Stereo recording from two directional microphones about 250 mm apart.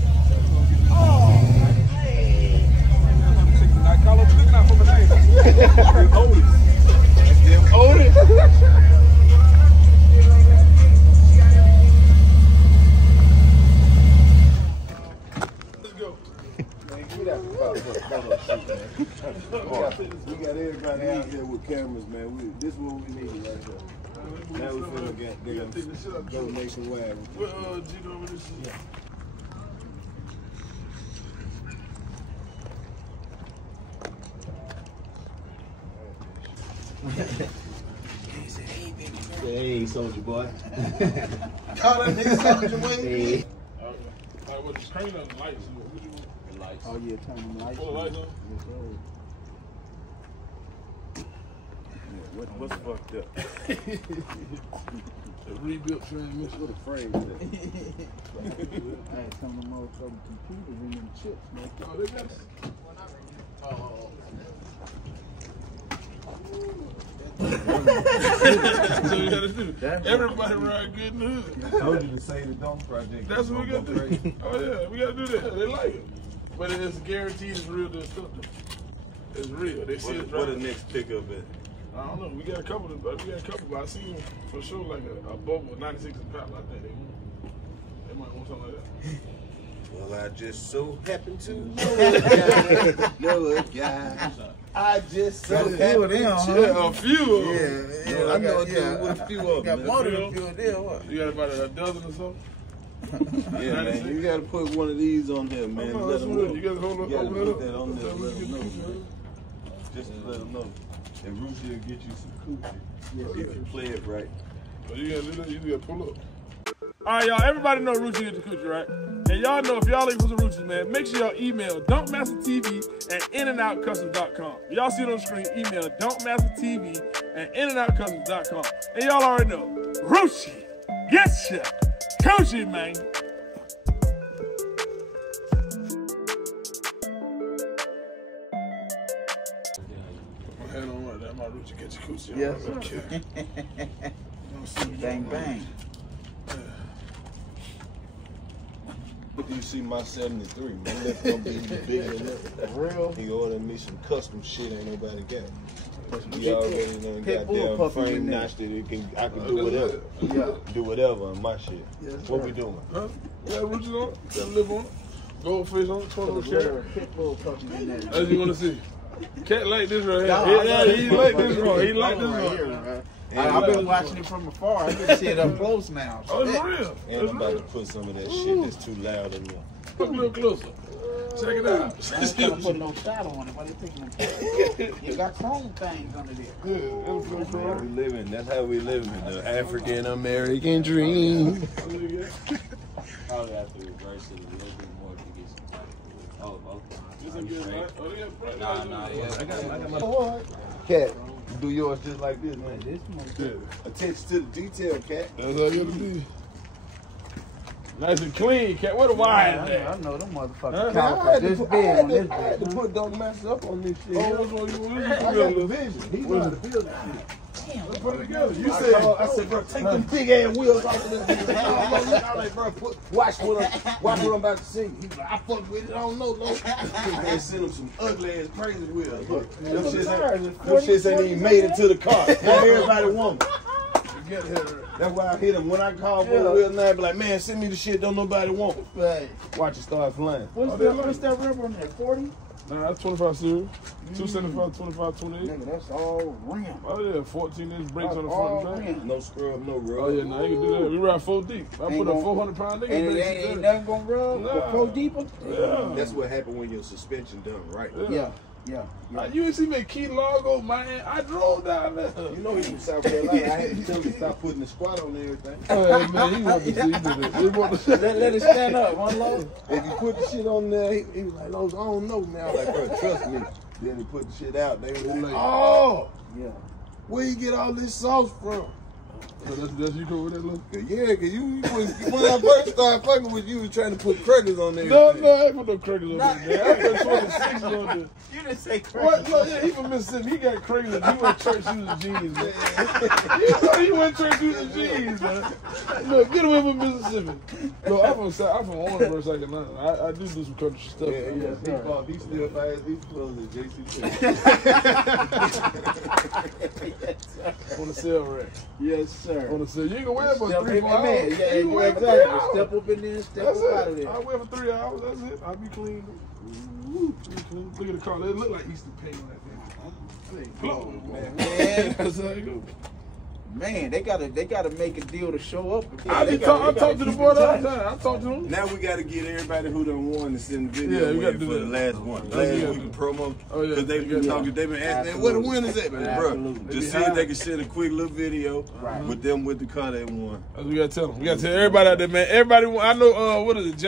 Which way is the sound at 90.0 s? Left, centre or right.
Centre.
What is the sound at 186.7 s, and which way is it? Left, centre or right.
Speech, right.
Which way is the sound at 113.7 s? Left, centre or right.
Centre.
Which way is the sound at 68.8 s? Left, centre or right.
Centre.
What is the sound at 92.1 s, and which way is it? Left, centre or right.
A man's voice, centre.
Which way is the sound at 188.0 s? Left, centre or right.
Centre.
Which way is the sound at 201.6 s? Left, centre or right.
Centre.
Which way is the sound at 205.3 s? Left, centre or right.
Right.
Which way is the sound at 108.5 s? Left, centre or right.
Centre.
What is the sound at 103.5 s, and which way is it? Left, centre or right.
A man's voice, centre.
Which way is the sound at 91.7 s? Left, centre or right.
Centre.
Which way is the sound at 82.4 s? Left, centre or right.
Centre.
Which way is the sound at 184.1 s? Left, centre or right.
Right.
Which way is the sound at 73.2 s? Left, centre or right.
Centre.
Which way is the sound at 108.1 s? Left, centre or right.
Left.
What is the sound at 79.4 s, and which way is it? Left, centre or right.
Speech, centre.